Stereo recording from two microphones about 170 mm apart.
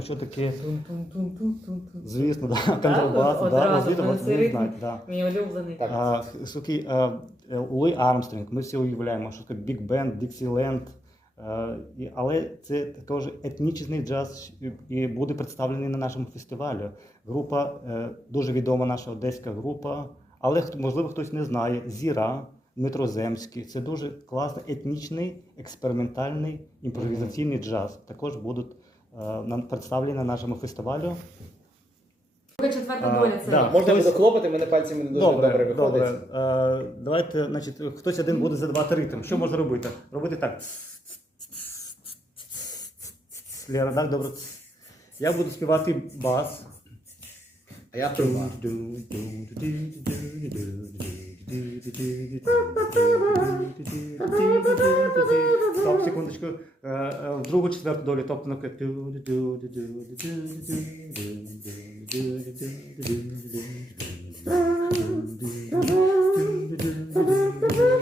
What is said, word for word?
Що таке? Звісно, да. Контрабас, да, знають, да. Мій улюблений. А, суки, а, Луї Армстронг, ми всі уявляємо, що таке Біг Бенд, Діксіленд, а, і, але це також етнічний джаз і буде представлений на нашому фестивалі. Група, а, дуже відома наша одеська група, але можливо хтось не знає, Зіра, Дмитро Земський. Це дуже класний етнічний, експериментальний, імпровізаційний mm-hmm. джаз. Також будуть нам представлені на нашому фестивалі. Четверта доля це. Да. Можна буде хлопати, мене пальцями не дуже добре, добре виходить. Добре. А, давайте, значить, хтось один буде задавати ритм. Що можна робити? Робити так. Лера, так, добре. Я буду співати бас. А я труба. Стоп, секундочку. В другу четверту долю, тобто на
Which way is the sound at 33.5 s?
45° left (ahead or behind).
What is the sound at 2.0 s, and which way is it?
A man's voice, 20° left (ahead or behind).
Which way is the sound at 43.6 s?
20° left (ahead or behind).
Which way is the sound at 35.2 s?
20° left (ahead or behind).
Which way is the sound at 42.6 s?
20° left (ahead or behind).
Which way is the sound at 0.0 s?
35° left (ahead or behind).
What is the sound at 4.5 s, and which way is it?
A man's voice, 20° left (ahead or behind).